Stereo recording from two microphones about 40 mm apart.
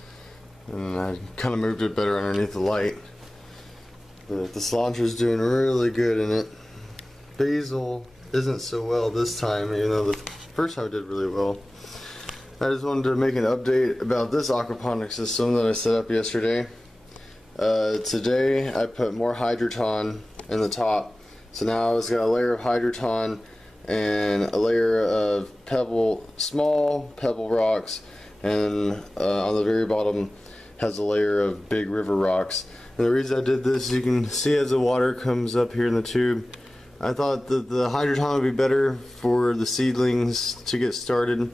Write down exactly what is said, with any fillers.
and I kind of moved it better underneath the light. But the cilantro is doing really good in it. Basil isn't so well this time, even though the first time it did really well. I just wanted to make an update about this aquaponics system that I set up yesterday. Uh, today I put more Hydroton in the top, so now it's got a layer of Hydroton and a layer of pebble, small pebble rocks, and uh, on the very bottom has a layer of big river rocks. And the reason I did this, you can see as the water comes up here in the tube, I thought that the Hydroton would be better for the seedlings to get started,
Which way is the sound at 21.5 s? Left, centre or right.
Centre.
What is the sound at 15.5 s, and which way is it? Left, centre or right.
Speech, left.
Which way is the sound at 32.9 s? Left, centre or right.
Centre.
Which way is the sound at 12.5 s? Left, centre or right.
Centre.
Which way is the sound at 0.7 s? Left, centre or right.
Centre.